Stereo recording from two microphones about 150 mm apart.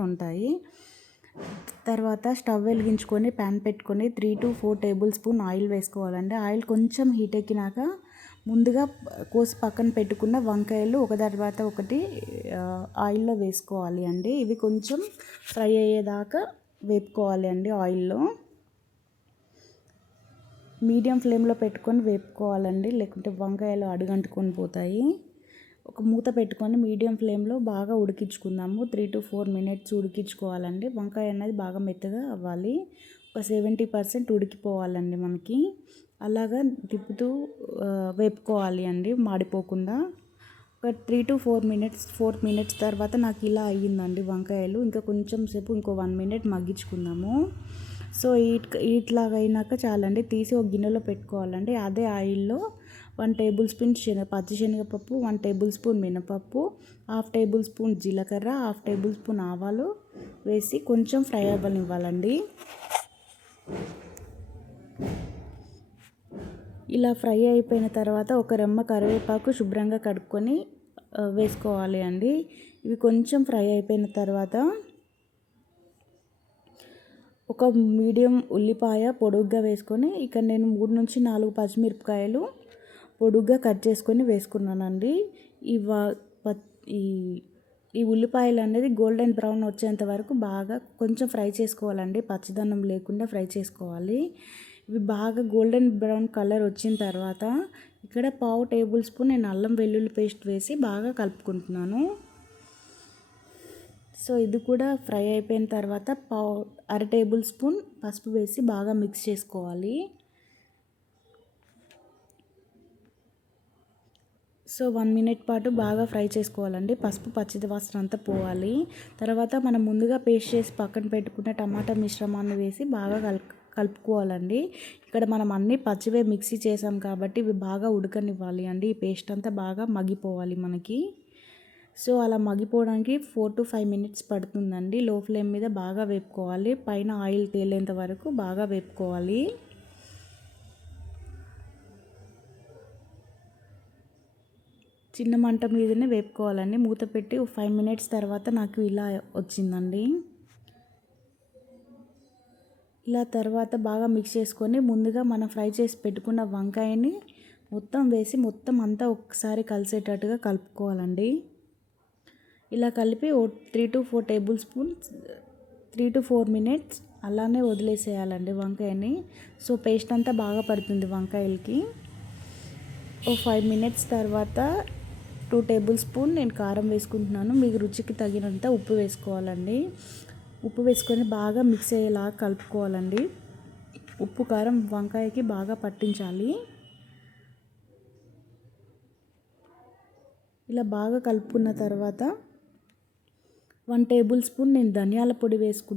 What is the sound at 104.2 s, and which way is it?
A woman's voice, 10° left (ahead or behind).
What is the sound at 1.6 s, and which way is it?
Speech, 15° left (ahead or behind).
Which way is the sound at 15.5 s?
10° left (ahead or behind).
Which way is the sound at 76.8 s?
15° left (ahead or behind).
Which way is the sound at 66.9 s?
Centre (ahead or behind).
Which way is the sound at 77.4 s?
15° left (ahead or behind).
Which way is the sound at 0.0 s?
15° left (ahead or behind).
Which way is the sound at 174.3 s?
10° left (ahead or behind).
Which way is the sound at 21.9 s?
10° left (ahead or behind).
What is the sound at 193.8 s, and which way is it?
A woman's voice, 5° left (ahead or behind).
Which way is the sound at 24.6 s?
25° left (ahead or behind).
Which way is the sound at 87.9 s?
5° left (ahead or behind).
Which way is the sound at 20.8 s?
15° left (ahead or behind).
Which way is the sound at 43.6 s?
25° left (ahead or behind).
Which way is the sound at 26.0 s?
10° left (ahead or behind).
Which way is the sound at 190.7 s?
15° left (ahead or behind).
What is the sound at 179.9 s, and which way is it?
A woman's voice, centre (ahead or behind).